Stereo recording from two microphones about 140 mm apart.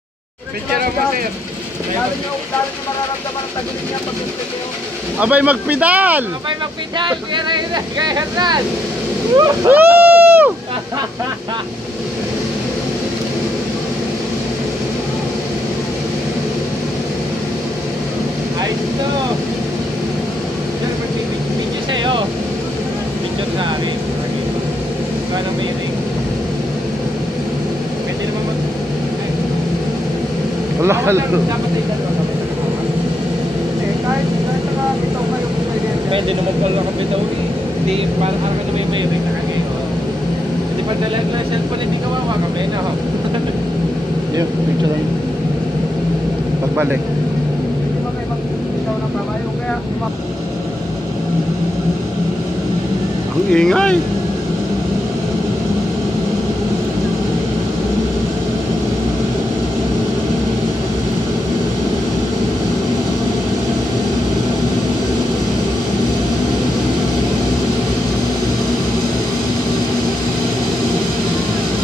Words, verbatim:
Picture mo, sir. Lalo nyo, lalo nyo mararamdaman ang tagunin niya pag gusto nyo. Abay magpedal! Abay magpedal! Kaya na yun, kaya Hernan! Woohoo! Ayos to! Sir, mag-video sa'yo. Picture sa akin. Kaya na may ring. Pwede naman mag... Wala ka lang. Dapat ay dalawa ka. Kahit nakakabitaw kayo kung pwede. Pwede naman pala nakabitaw eh. Hindi, parang ka naman may ring na kagay. Hindi pa dala na cellphone, hindi kawawa kami na ho. Yeah, picture lang. Pagbalik. Hindi ba kayo mag-ikaw ng babayo kaya... Ang ingay!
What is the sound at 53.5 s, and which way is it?
Boat, 5° left (ahead or behind).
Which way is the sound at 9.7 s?
15° right (ahead or behind).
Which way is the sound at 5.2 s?
10° right (ahead or behind).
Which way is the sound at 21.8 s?
35° right (ahead or behind).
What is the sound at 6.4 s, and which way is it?
Speech, 35° right (ahead or behind).